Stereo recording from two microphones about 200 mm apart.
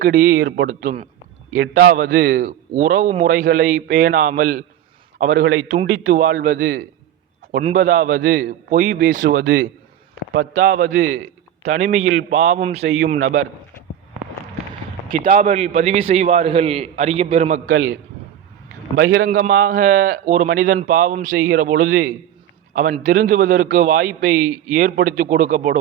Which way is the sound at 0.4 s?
55° right (ahead or behind).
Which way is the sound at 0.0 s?
40° right (ahead or behind).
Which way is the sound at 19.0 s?
45° right (ahead or behind).